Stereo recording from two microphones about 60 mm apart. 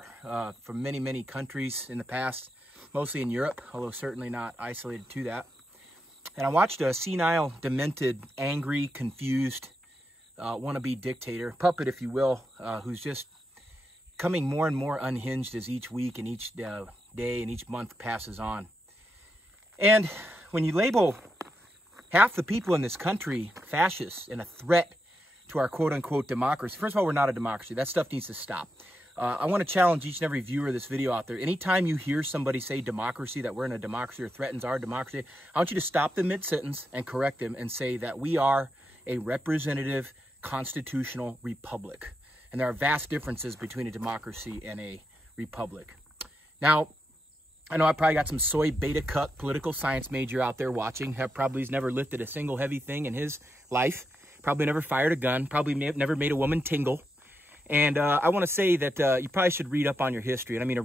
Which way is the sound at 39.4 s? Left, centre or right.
Right.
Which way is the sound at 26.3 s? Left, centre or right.
Right.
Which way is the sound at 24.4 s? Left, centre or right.
Right.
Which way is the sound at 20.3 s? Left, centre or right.
Right.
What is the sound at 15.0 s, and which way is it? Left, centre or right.
Speech, right.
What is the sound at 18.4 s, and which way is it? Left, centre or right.
Speech, right.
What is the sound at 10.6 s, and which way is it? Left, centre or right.
Speech, right.